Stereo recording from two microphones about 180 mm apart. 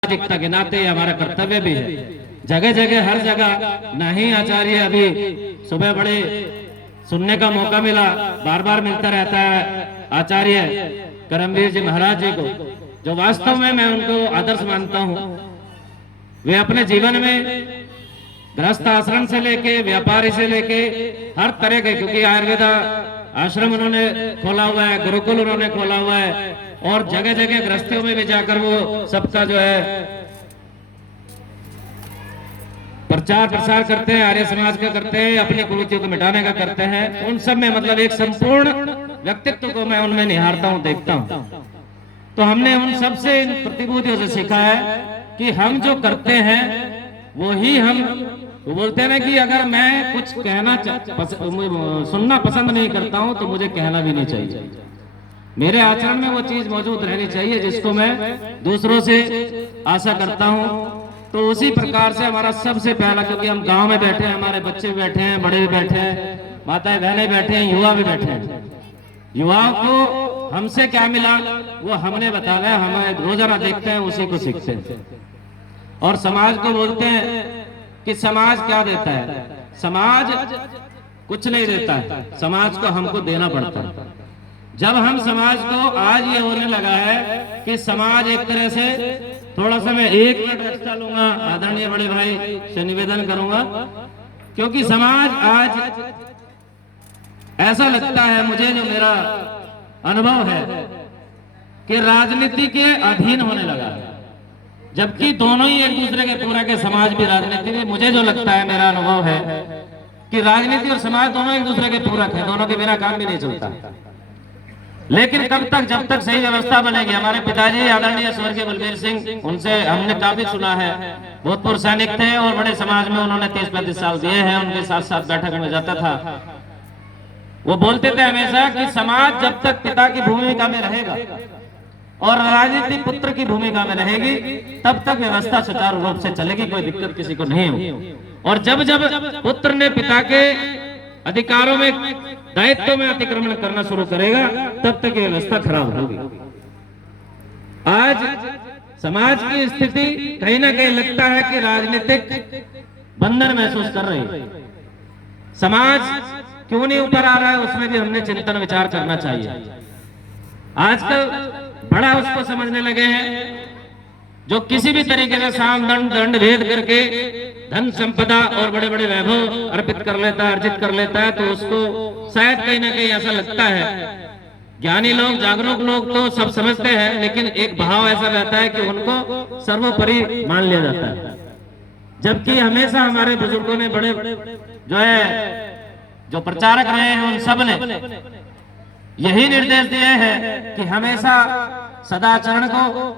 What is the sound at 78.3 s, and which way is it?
Speech, 60° left (ahead or behind).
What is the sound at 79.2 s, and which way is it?
Speech, 20° left (ahead or behind).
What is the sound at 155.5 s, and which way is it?
A man's voice, 10° right (ahead or behind).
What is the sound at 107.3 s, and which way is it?
A man's voice, 30° left (ahead or behind).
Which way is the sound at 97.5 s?
50° left (ahead or behind).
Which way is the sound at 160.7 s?
5° right (ahead or behind).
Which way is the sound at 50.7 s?
25° left (ahead or behind).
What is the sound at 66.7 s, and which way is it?
A man's voice, 50° left (ahead or behind).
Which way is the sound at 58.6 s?
55° left (ahead or behind).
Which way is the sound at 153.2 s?
25° right (ahead or behind).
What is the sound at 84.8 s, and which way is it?
A man's voice, 50° left (ahead or behind).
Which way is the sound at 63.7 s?
55° left (ahead or behind).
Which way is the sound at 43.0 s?
60° left (ahead or behind).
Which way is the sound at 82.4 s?
55° left (ahead or behind).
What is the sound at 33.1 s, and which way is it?
Speech, 50° left (ahead or behind).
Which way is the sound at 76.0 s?
60° left (ahead or behind).